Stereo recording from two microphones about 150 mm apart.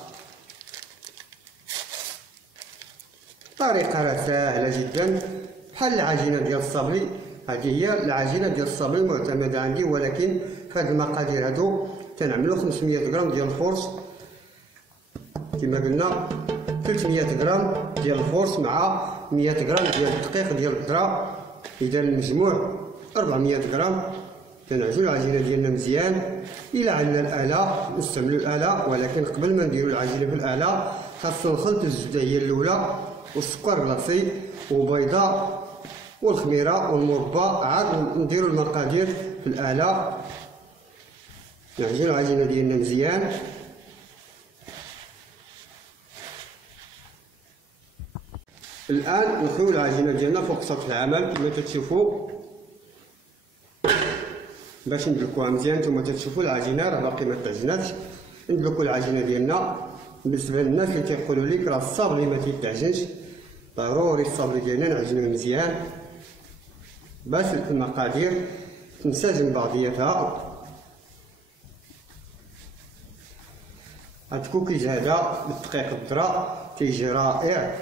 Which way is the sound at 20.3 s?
30° right (ahead or behind).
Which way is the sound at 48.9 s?
35° right (ahead or behind).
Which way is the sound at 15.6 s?
30° right (ahead or behind).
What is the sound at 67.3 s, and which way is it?
A man's voice, 35° right (ahead or behind).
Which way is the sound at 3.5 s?
30° right (ahead or behind).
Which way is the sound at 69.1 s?
35° right (ahead or behind).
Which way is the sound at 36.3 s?
40° right (ahead or behind).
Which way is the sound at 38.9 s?
40° right (ahead or behind).